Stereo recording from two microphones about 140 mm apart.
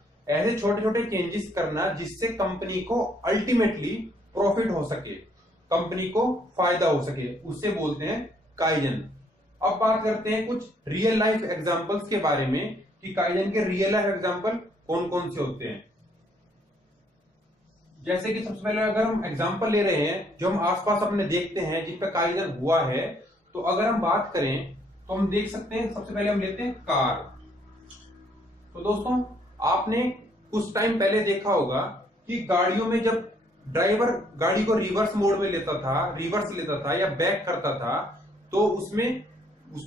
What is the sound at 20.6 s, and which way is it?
A man's voice, 20° right (ahead or behind).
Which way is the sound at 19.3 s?
20° right (ahead or behind).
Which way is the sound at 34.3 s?
25° right (ahead or behind).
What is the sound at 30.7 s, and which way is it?
A man's voice, 25° right (ahead or behind).